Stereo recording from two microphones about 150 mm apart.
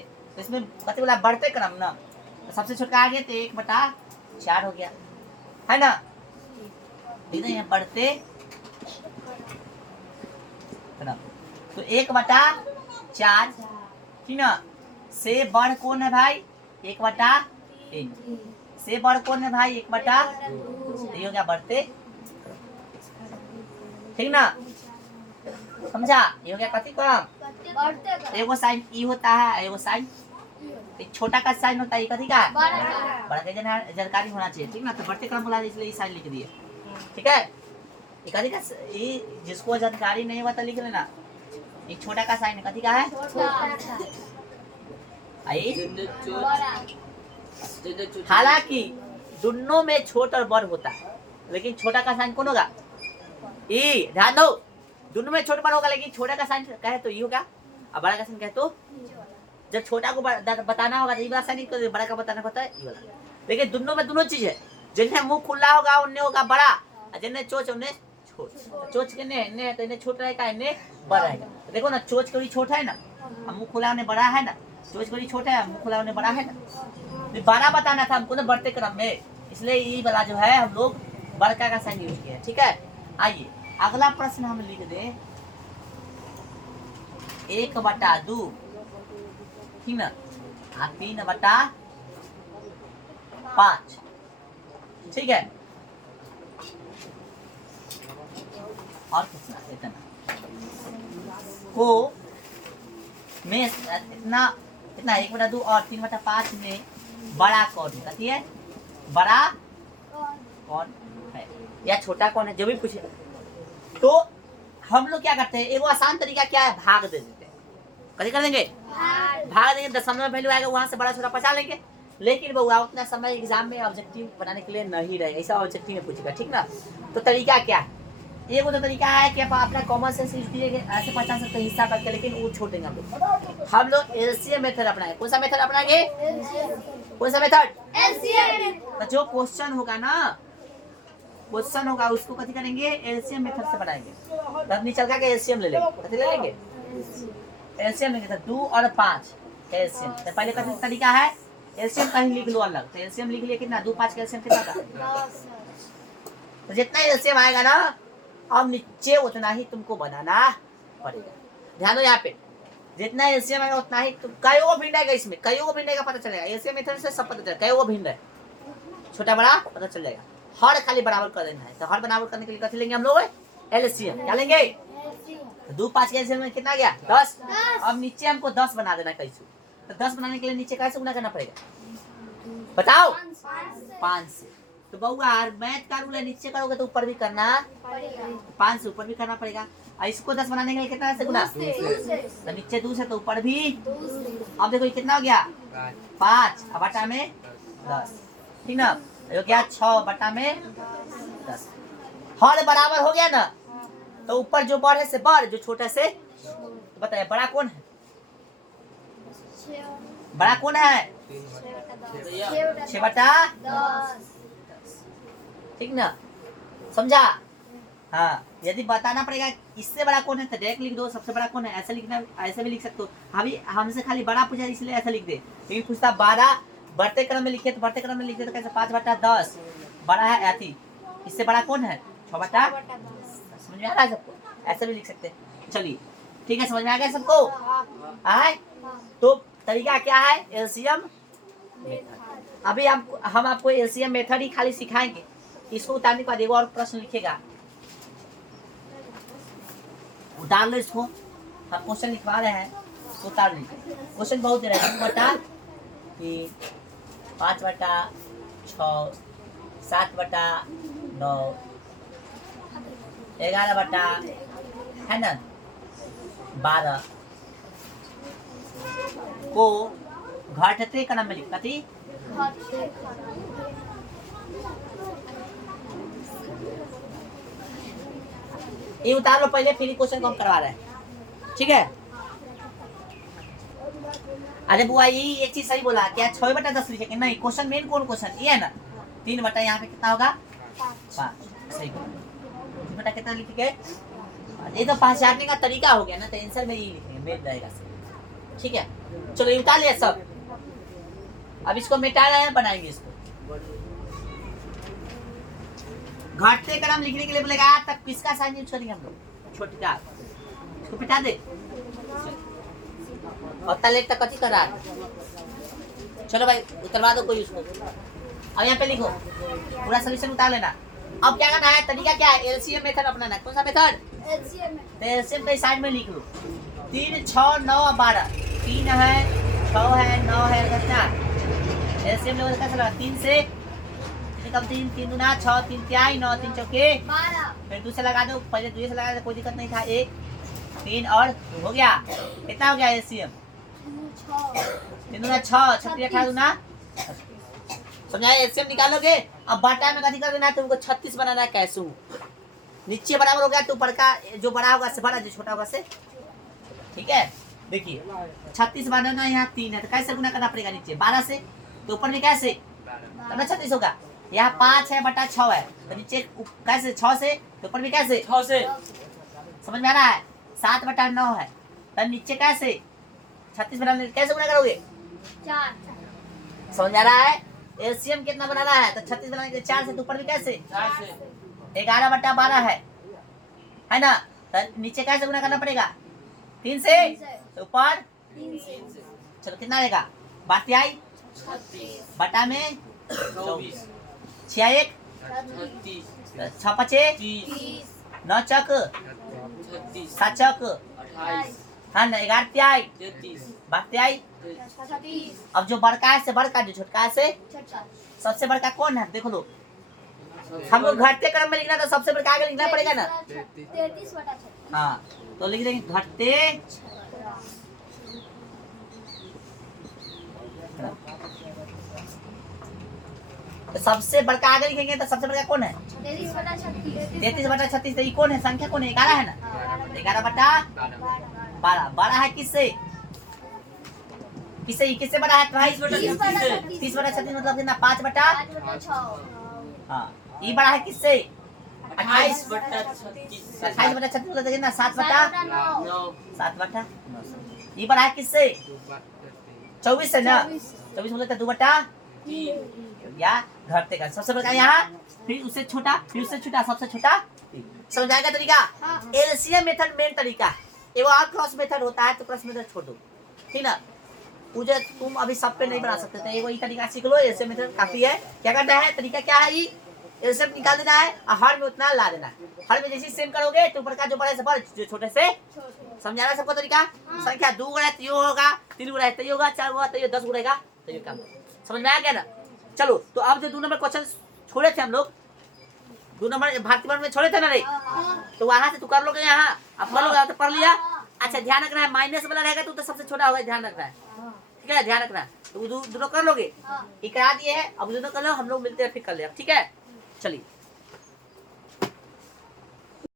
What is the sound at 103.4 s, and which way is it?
A woman's voice, 20° left (ahead or behind).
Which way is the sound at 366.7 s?
15° left (ahead or behind).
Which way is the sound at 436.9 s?
20° left (ahead or behind).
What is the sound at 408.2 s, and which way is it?
A woman's voice, 20° left (ahead or behind).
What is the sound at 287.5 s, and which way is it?
A woman's voice, 20° left (ahead or behind).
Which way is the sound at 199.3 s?
15° left (ahead or behind).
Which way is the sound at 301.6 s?
30° left (ahead or behind).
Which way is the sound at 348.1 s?
30° left (ahead or behind).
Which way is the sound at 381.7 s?
15° left (ahead or behind).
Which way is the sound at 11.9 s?
15° left (ahead or behind).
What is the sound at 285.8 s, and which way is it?
A woman's voice, 20° left (ahead or behind).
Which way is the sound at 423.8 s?
20° left (ahead or behind).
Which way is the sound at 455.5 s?
10° left (ahead or behind).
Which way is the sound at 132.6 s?
15° left (ahead or behind).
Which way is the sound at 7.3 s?
25° left (ahead or behind).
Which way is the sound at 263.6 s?
15° left (ahead or behind).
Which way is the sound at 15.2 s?
15° left (ahead or behind).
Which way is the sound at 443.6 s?
20° left (ahead or behind).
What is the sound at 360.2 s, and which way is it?
A woman's voice, 20° left (ahead or behind).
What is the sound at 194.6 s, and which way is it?
A woman's voice, 20° left (ahead or behind).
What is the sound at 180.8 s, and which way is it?
A woman's voice, 20° left (ahead or behind).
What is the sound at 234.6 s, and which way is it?
A woman's voice, 20° left (ahead or behind).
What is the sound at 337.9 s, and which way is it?
A woman's voice, centre (ahead or behind).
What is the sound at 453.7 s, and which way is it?
A woman's voice, 20° left (ahead or behind).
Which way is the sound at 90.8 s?
20° left (ahead or behind).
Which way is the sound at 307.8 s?
20° left (ahead or behind).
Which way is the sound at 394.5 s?
20° left (ahead or behind).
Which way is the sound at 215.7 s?
25° left (ahead or behind).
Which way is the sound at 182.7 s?
20° left (ahead or behind).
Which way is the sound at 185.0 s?
20° left (ahead or behind).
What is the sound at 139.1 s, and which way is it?
A woman's voice, 20° left (ahead or behind).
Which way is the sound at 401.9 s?
15° left (ahead or behind).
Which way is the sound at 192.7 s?
10° left (ahead or behind).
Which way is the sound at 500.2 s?
5° left (ahead or behind).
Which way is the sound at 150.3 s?
10° left (ahead or behind).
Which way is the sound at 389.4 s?
20° left (ahead or behind).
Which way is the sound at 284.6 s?
90° left.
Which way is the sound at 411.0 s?
15° left (ahead or behind).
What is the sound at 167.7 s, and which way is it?
Speech, 25° left (ahead or behind).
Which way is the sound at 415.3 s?
20° left (ahead or behind).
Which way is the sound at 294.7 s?
20° left (ahead or behind).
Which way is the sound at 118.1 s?
Centre (ahead or behind).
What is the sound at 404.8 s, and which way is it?
A woman's voice, 40° left (ahead or behind).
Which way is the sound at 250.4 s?
10° left (ahead or behind).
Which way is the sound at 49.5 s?
10° left (ahead or behind).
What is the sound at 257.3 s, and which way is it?
Speech, 25° left (ahead or behind).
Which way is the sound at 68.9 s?
Centre (ahead or behind).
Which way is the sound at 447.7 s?
10° left (ahead or behind).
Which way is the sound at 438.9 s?
25° right (ahead or behind).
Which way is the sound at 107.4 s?
15° left (ahead or behind).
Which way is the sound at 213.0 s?
20° left (ahead or behind).